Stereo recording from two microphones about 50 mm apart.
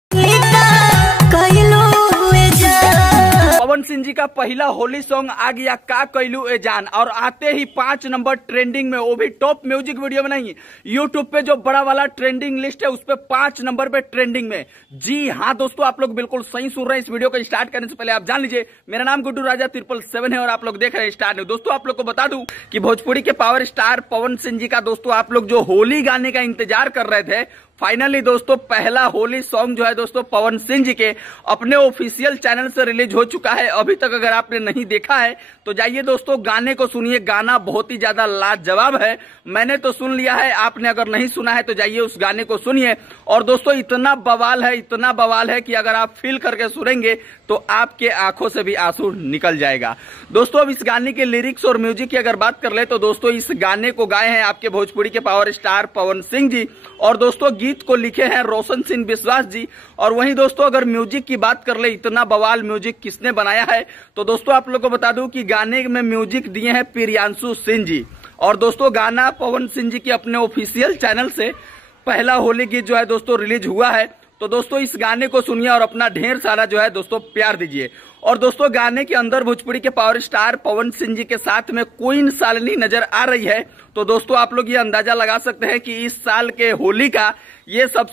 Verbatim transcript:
पवन सिंह जी का पहला होली सॉन्ग आ गया का कैलू ए जान, और आते ही पांच नंबर ट्रेंडिंग में, वो भी टॉप म्यूजिक वीडियो में नहीं, यूट्यूब पे जो बड़ा वाला ट्रेंडिंग लिस्ट है उस पे पांच नंबर पे ट्रेंडिंग में। जी हाँ दोस्तों, आप लोग बिल्कुल सही सुन रहे हैं। इस वीडियो को स्टार्ट करने से पहले आप जान लीजिए मेरा नाम गुड्डू राजा ट्रिपल सेवन है और आप लोग देख रहे हैं स्टार न्यूज। दोस्तों आप लोग को बता दूं कि भोजपुरी के पावर स्टार पवन सिंह जी का दोस्तों आप लोग जो होली गाने का इंतजार कर रहे थे, फाइनली दोस्तों पहला होली सॉन्ग जो है दोस्तों पवन सिंह जी के अपने ऑफिशियल चैनल से रिलीज हो चुका है। अभी तक अगर आपने नहीं देखा है तो जाइए दोस्तों गाने को सुनिए, गाना बहुत ही ज्यादा लाजवाब है। मैंने तो सुन लिया है, आपने अगर नहीं सुना है तो जाइए उस गाने को सुनिए। और दोस्तों इतना बवाल है, इतना बवाल है कि अगर आप फील करके सुनेंगे तो आपके आंखों से भी आंसू निकल जाएगा। दोस्तों अब इस गाने के लिरिक्स और म्यूजिक की अगर बात कर ले तो दोस्तों इस गाने को गाए हैं आपके भोजपुरी के पावर स्टार पवन सिंह जी, और दोस्तों गीत को लिखे हैं रोशन सिंह विश्वास जी। और वहीं दोस्तों अगर म्यूजिक की बात कर ले, इतना बवाल म्यूजिक किसने बनाया है तो दोस्तों आप लोगों को बता दूं कि गाने में म्यूजिक दिए हैं प्रियांशु सिंह जी। और दोस्तों गाना पवन सिंह जी के अपने ऑफिशियल चैनल से पहला होली गीत जो है दोस्तों रिलीज हुआ है। तो दोस्तों इस गाने को सुनिए और अपना ढेर सारा जो है दोस्तों प्यार दीजिए। और दोस्तों गाने के अंदर भोजपुरी के पावर स्टार पवन सिंह जी के साथ में क्वीन शालिनी नजर आ रही है। तो दोस्तों आप लोग ये अंदाजा लगा सकते हैं कि इस साल के होली का ये सब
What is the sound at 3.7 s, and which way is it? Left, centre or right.
Speech, left.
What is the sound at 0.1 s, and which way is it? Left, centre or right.
Music, centre.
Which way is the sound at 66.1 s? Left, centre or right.
Left.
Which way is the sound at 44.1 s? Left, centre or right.
Left.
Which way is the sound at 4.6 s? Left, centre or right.
Centre.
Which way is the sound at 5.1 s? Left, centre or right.
Left.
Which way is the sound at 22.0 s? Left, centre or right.
Left.